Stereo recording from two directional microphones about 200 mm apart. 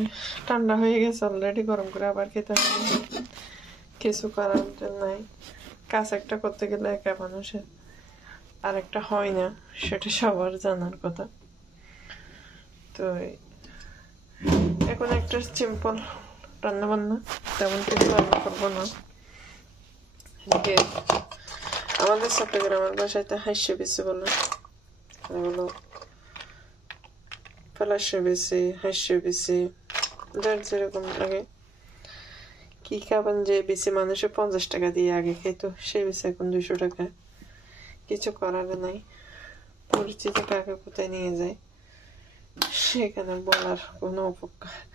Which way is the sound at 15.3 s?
10° right (ahead or behind).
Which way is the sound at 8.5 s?
Centre (ahead or behind).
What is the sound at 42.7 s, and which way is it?
Speech, 15° right (ahead or behind).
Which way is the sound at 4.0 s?
Centre (ahead or behind).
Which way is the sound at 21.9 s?
5° left (ahead or behind).